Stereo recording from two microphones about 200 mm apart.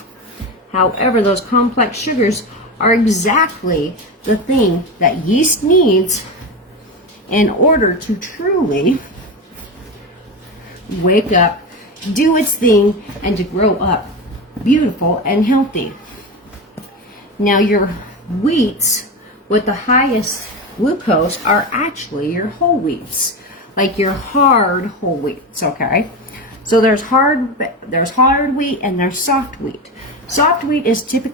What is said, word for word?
However, those complex sugars are exactly the thing that yeast needs in order to truly wake up, do its thing, and to grow up beautiful and healthy. Now, your wheats with the highest glucose are actually your whole wheats, like your hard whole wheats, okay? So there's hard, there's hard wheat and there's soft wheat. Soft wheat is typically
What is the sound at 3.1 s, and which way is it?
Speech, 40° left (ahead or behind).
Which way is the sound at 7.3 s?
40° left (ahead or behind).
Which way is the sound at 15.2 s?
45° left (ahead or behind).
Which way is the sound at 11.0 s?
40° left (ahead or behind).